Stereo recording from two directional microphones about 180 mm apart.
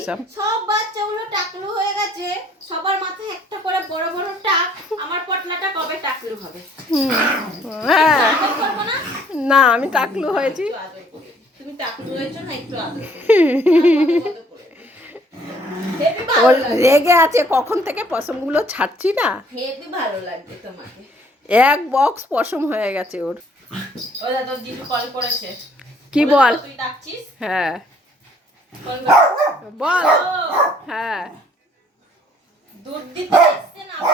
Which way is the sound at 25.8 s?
5° right (ahead or behind).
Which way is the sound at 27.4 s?
5° right (ahead or behind).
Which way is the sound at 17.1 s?
15° right (ahead or behind).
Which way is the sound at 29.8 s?
5° right (ahead or behind).